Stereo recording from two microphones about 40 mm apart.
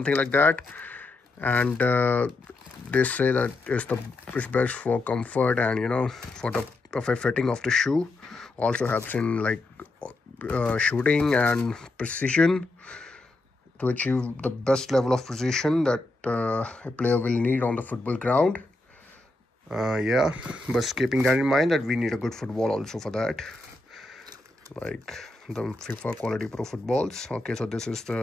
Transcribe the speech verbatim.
something like that. And uh, they say that it's the it's best for comfort and, you know, for the perfect fitting of the shoe. Also helps in like uh, shooting and precision, to achieve the best level of precision that uh, a player will need on the football ground. Uh, yeah, but keeping that in mind that we need a good football also for that, like the FIFA quality pro footballs. Okay, so this is the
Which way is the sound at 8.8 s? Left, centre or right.
Left.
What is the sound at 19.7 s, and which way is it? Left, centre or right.
Speech, centre.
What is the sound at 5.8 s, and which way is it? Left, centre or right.
Speech, left.